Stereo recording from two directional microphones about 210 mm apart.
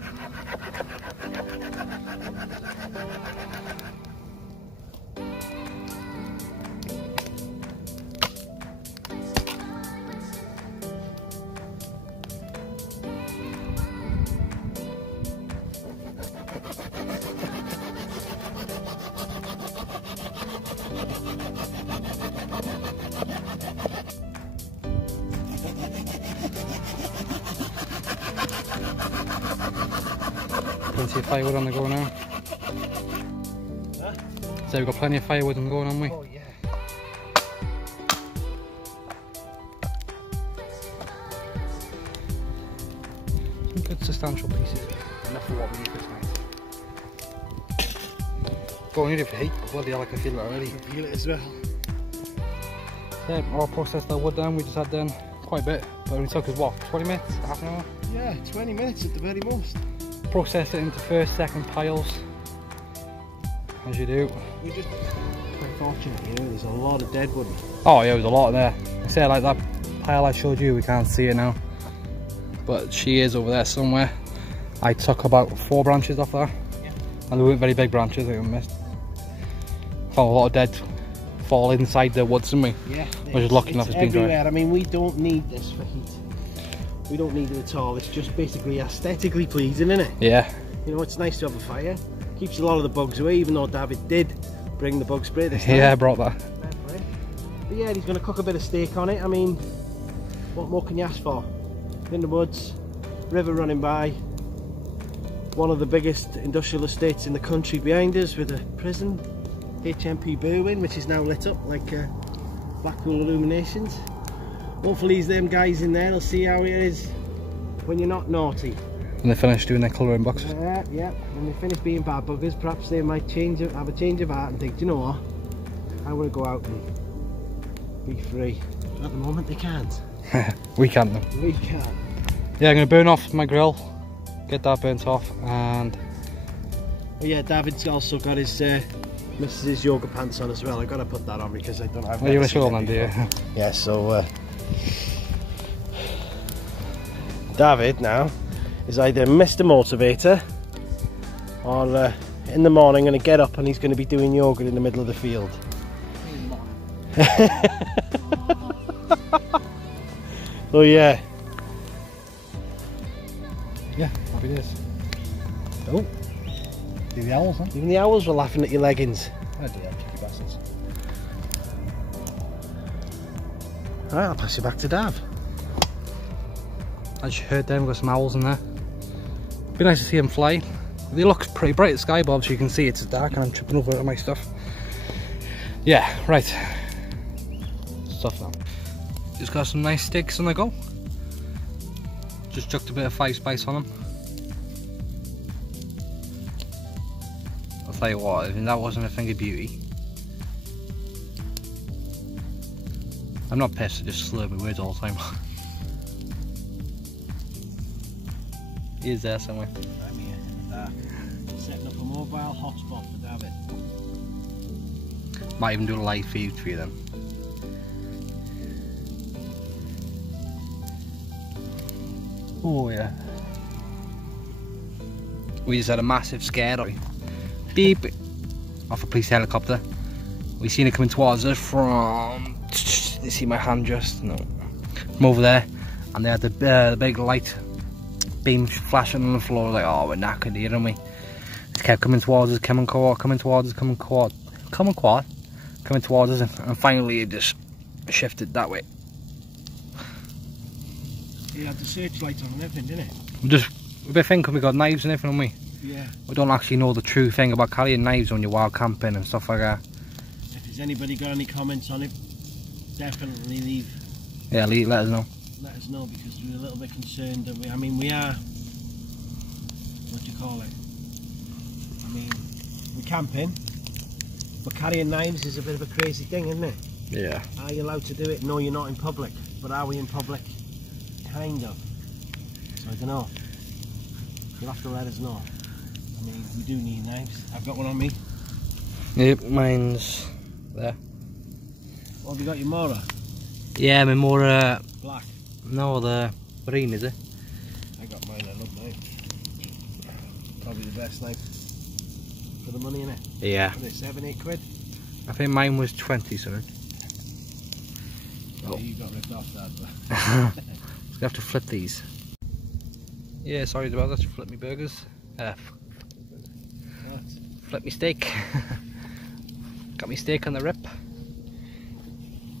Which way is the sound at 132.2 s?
Centre (ahead or behind).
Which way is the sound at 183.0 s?
25° right (ahead or behind).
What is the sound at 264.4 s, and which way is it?
Speech, 10° left (ahead or behind).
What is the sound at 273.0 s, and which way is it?
Speech, 30° right (ahead or behind).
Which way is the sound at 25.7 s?
35° right (ahead or behind).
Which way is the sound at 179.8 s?
10° left (ahead or behind).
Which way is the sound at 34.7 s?
Centre (ahead or behind).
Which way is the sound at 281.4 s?
10° right (ahead or behind).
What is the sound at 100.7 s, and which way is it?
Speech, 10° left (ahead or behind).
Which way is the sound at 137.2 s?
40° left (ahead or behind).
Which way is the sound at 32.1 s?
30° left (ahead or behind).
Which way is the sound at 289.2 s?
5° right (ahead or behind).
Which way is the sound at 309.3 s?
30° right (ahead or behind).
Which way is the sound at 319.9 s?
Centre (ahead or behind).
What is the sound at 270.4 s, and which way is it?
Speech, 30° right (ahead or behind).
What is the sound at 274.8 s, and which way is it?
Speech, 30° right (ahead or behind).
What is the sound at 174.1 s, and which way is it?
Speech, 15° right (ahead or behind).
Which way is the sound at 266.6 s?
35° right (ahead or behind).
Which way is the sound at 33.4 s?
Centre (ahead or behind).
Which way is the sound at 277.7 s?
15° right (ahead or behind).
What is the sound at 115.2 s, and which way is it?
Speech, 50° right (ahead or behind).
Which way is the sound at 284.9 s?
10° right (ahead or behind).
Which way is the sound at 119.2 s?
5° right (ahead or behind).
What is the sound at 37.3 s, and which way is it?
Music, centre (ahead or behind).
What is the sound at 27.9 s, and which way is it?
Sawing, 5° right (ahead or behind).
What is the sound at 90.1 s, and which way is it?
Speech, 5° right (ahead or behind).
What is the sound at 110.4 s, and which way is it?
Speech, 40° right (ahead or behind).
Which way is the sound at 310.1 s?
5° left (ahead or behind).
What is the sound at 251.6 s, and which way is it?
Speech, 40° right (ahead or behind).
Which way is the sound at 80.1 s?
Centre (ahead or behind).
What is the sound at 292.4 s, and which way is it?
Speech, 35° right (ahead or behind).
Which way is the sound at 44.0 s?
Centre (ahead or behind).